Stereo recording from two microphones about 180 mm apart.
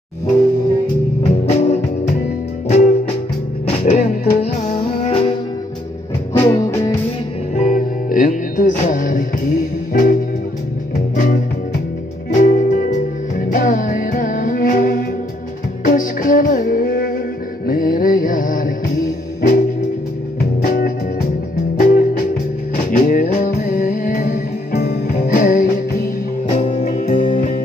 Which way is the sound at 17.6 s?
50° left (ahead or behind).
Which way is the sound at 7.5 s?
45° left (ahead or behind).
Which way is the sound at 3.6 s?
35° left (ahead or behind).